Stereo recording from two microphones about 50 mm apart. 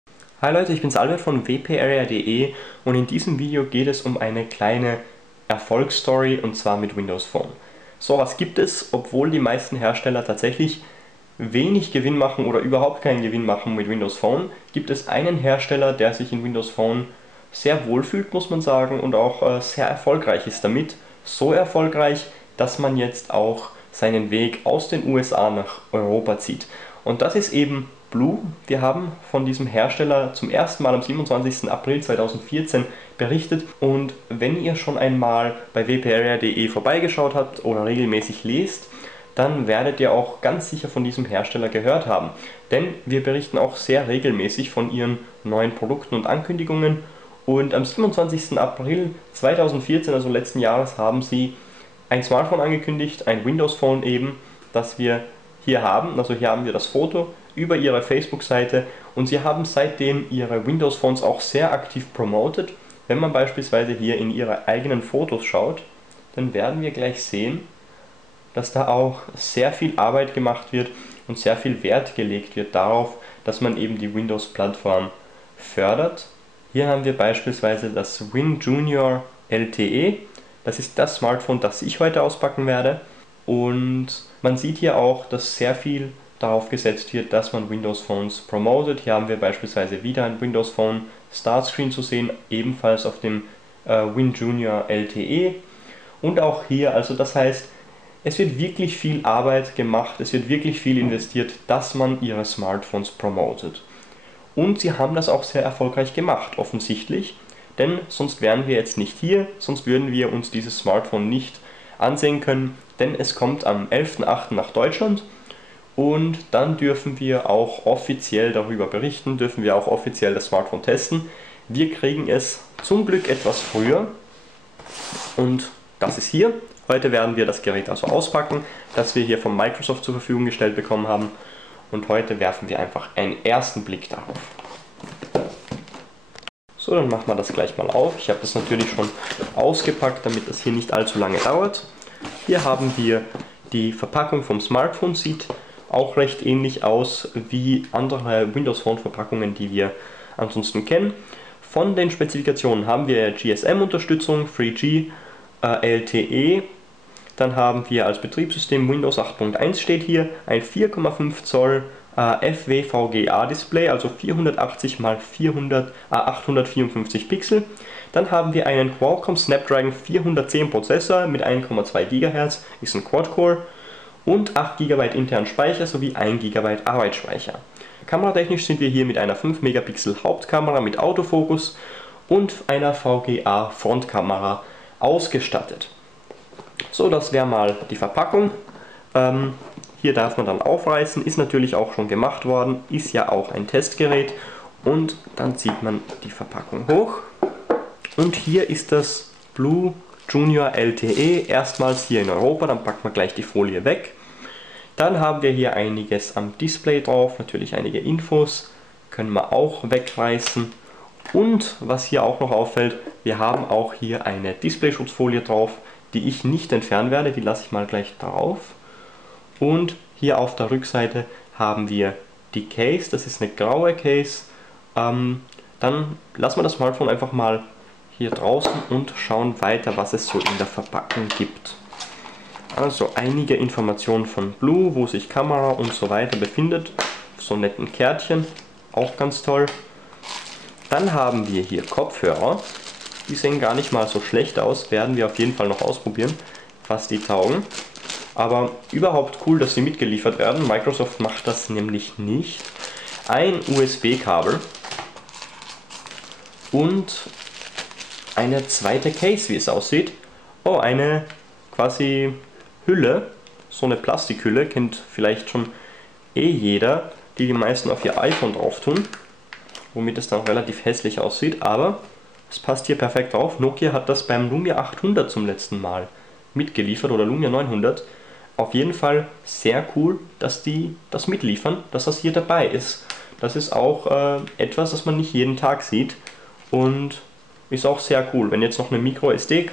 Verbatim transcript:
Hi Leute, ich bin's Albert von w p area punkt de und in diesem Video geht es um eine kleine Erfolgsstory und zwar mit Windows Phone. So, was gibt es, obwohl die meisten Hersteller tatsächlich wenig Gewinn machen oder überhaupt keinen Gewinn machen mit Windows Phone, gibt es einen Hersteller, der sich in Windows Phone sehr wohl fühlt, muss man sagen, und auch äh, sehr erfolgreich ist damit. So erfolgreich, dass man jetzt auch seinen Weg aus den U S A nach Europa zieht. Und das ist eben Blue. Wir haben von diesem Hersteller zum ersten Mal am siebenundzwanzigsten April zweitausendvierzehn berichtet, und wenn ihr schon einmal bei w p area punkt de vorbeigeschaut habt oder regelmäßig lest, dann werdet ihr auch ganz sicher von diesem Hersteller gehört haben. Denn wir berichten auch sehr regelmäßig von ihren neuen Produkten und Ankündigungen, und am siebenundzwanzigsten April zweitausendvierzehn, also letzten Jahres, haben sie ein Smartphone angekündigt, ein Windows Phone eben, das wir hier haben. Also hier haben wir das Foto über ihre Facebook-Seite, und sie haben seitdem ihre Windows Phones auch sehr aktiv promotet. Wenn man beispielsweise hier in ihre eigenen Fotos schaut, dann werden wir gleich sehen, dass da auch sehr viel Arbeit gemacht wird und sehr viel Wert gelegt wird darauf, dass man eben die Windows-Plattform fördert. Hier haben wir beispielsweise das Win Junior L T E. Das ist das Smartphone, das ich heute auspacken werde. Und man sieht hier auch, dass sehr viel darauf gesetzt wird, dass man Windows Phones promotet. Hier haben wir beispielsweise wieder ein Windows Phone Startscreen zu sehen, ebenfalls auf dem äh, Win Junior L T E. Und auch hier, also das heißt, es wird wirklich viel Arbeit gemacht, es wird wirklich viel investiert, dass man ihre Smartphones promotet. Und sie haben das auch sehr erfolgreich gemacht, offensichtlich, denn sonst wären wir jetzt nicht hier, sonst würden wir uns dieses Smartphone nicht ansehen können, denn es kommt am elften achten nach Deutschland, und dann dürfen wir auch offiziell darüber berichten, dürfen wir auch offiziell das Smartphone testen. Wir kriegen es zum Glück etwas früher, und das ist hier. Heute werden wir das Gerät also auspacken, das wir hier von Microsoft zur Verfügung gestellt bekommen haben, und heute werfen wir einfach einen ersten Blick darauf. So, dann machen wir das gleich mal auf. Ich habe das natürlich schon ausgepackt, damit das hier nicht allzu lange dauert. Hier haben wir die Verpackung vom Smartphone, sieht auch recht ähnlich aus wie andere Windows Phone Verpackungen, die wir ansonsten kennen. Von den Spezifikationen haben wir G S M-Unterstützung, drei G, äh, L T E, dann haben wir als Betriebssystem Windows acht Punkt eins steht hier, ein vier Komma fünf Zoll äh, F W V G A Display, also vierhundertachtzig mal achthundertvierundfünfzig Pixel. Dann haben wir einen Qualcomm Snapdragon vierhundertzehn Prozessor mit eins Komma zwei Gigahertz, ist ein Quad-Core, und acht Gigabyte internen Speicher sowie ein Gigabyte Arbeitsspeicher. Kameratechnisch sind wir hier mit einer fünf Megapixel Hauptkamera mit Autofokus und einer V G A Frontkamera ausgestattet. So, das wäre mal die Verpackung. Ähm, hier darf man dann aufreißen, ist natürlich auch schon gemacht worden, ist ja auch ein Testgerät, und dann zieht man die Verpackung hoch. Und hier ist das Blue Junior L T E, erstmals hier in Europa, dann packen wir gleich die Folie weg. Dann haben wir hier einiges am Display drauf, natürlich einige Infos, können wir auch wegreißen. Und was hier auch noch auffällt, wir haben auch hier eine Displayschutzfolie drauf, die ich nicht entfernen werde, die lasse ich mal gleich drauf. Und hier auf der Rückseite haben wir die Case, das ist eine graue Case. Ähm, dann lassen wir das Smartphone einfach mal hier draußen und schauen weiter, was es so in der Verpackung gibt. Also einige Informationen von Blue, wo sich Kamera und so weiter befindet, so netten Kärtchen, auch ganz toll. Dann haben wir hier Kopfhörer, die sehen gar nicht mal so schlecht aus, werden wir auf jeden Fall noch ausprobieren, was die taugen. Aber überhaupt cool, dass sie mitgeliefert werden, Microsoft macht das nämlich nicht. Ein U S B-Kabel und eine zweite Case, wie es aussieht. Oh, eine quasi Hülle, so eine Plastikhülle, kennt vielleicht schon eh jeder, die die meisten auf ihr iPhone drauf tun, womit es dann relativ hässlich aussieht, aber es passt hier perfekt drauf. Nokia hat das beim Lumia achthundert zum letzten Mal mitgeliefert, oder Lumia neunhundert. Auf jeden Fall sehr cool, dass die das mitliefern, dass das hier dabei ist. Das ist auch äh, etwas, das man nicht jeden Tag sieht, und ist auch sehr cool. Wenn jetzt noch eine Micro S D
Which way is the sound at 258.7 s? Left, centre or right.
Left.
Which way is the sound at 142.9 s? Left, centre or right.
Left.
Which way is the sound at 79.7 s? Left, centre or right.
Left.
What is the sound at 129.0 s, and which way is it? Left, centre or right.
Speech, left.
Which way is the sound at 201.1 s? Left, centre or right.
Left.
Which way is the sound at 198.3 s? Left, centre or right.
Left.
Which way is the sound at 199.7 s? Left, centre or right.
Left.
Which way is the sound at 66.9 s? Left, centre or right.
Left.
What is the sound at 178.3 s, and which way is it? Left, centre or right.
Speech, left.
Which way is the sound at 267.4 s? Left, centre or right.
Left.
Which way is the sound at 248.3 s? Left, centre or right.
Left.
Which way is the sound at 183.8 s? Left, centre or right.
Left.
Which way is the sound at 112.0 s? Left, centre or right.
Left.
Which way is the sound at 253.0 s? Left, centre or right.
Centre.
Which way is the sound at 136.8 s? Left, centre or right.
Left.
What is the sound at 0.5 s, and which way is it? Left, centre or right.
Speech, left.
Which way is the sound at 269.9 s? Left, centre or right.
Left.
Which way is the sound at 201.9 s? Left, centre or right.
Left.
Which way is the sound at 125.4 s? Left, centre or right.
Left.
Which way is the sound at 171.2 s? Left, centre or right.
Left.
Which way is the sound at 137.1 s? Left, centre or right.
Centre.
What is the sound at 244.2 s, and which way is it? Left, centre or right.
Speech, left.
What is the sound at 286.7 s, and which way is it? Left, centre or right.
Speech, left.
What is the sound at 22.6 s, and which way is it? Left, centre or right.
Speech, left.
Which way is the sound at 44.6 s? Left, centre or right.
Left.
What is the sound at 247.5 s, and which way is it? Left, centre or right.
Crumpling, centre.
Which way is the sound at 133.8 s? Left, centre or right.
Left.